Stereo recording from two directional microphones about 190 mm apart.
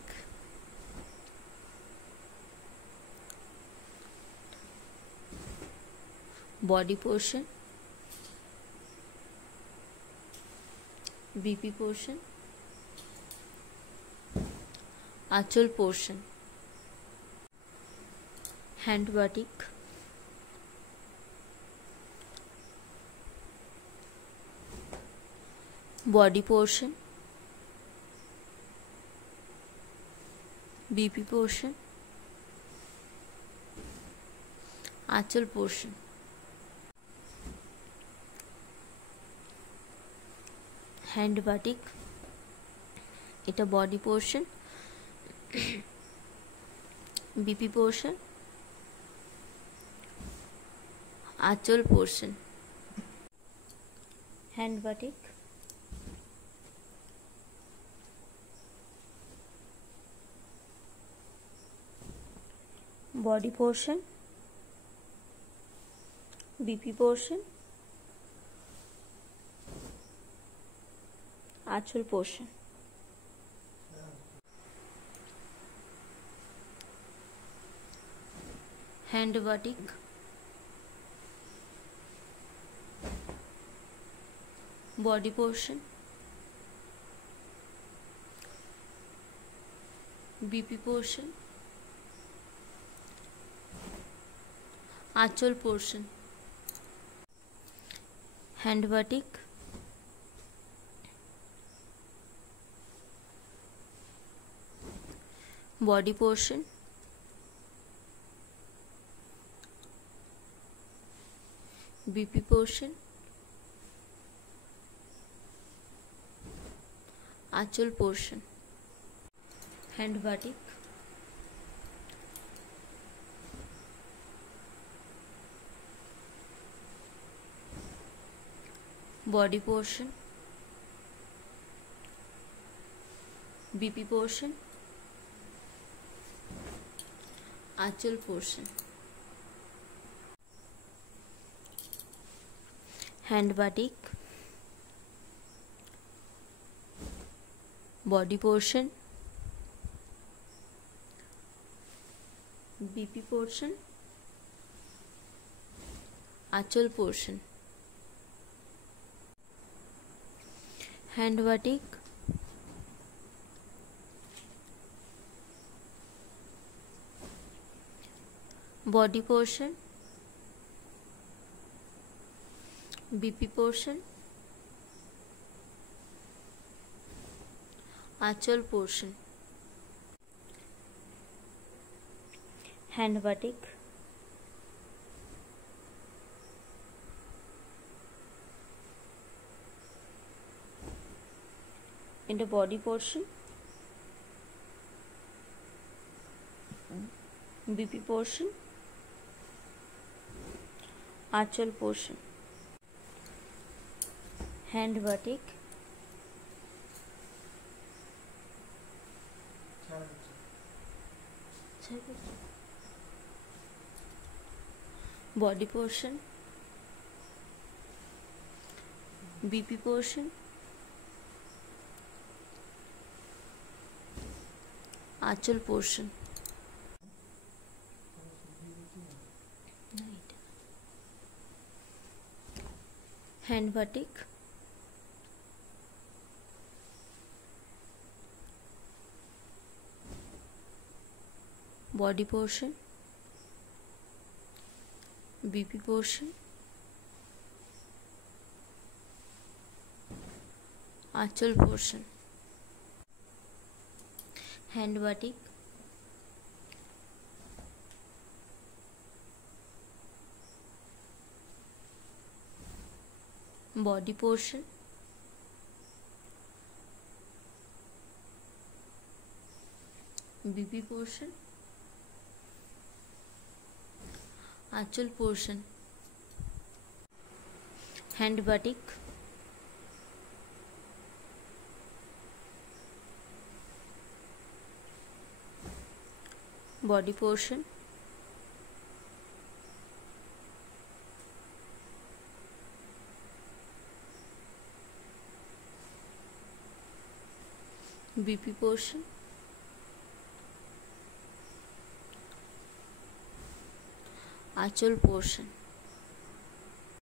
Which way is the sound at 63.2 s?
15° right (ahead or behind).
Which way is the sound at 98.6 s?
65° left (ahead or behind).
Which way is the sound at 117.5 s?
55° left (ahead or behind).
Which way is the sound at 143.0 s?
65° left (ahead or behind).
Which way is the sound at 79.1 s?
65° left (ahead or behind).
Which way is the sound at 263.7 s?
65° left (ahead or behind).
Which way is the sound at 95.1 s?
60° left (ahead or behind).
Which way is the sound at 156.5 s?
50° left (ahead or behind).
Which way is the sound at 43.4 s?
60° left (ahead or behind).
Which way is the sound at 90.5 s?
55° left (ahead or behind).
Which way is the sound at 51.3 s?
55° left (ahead or behind).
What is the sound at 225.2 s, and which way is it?
Speech, 60° left (ahead or behind).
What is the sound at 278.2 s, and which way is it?
Speech, 55° left (ahead or behind).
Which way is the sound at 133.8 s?
55° left (ahead or behind).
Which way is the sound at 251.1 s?
55° left (ahead or behind).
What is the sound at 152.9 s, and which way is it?
Speech, 60° left (ahead or behind).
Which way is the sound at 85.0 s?
60° left (ahead or behind).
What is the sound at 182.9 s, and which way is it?
A woman's voice, 5° right (ahead or behind).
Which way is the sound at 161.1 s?
60° left (ahead or behind).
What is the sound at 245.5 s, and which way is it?
Speech, 60° left (ahead or behind).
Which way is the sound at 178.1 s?
60° left (ahead or behind).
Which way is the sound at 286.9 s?
65° left (ahead or behind).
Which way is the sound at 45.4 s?
50° left (ahead or behind).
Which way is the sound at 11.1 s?
40° left (ahead or behind).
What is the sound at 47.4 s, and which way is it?
Speech, 65° left (ahead or behind).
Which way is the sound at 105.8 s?
60° left (ahead or behind).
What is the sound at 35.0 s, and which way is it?
Speech, 50° left (ahead or behind).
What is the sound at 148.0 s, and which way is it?
Speech, 60° left (ahead or behind).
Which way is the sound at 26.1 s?
65° left (ahead or behind).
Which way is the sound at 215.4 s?
45° left (ahead or behind).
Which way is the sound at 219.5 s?
60° left (ahead or behind).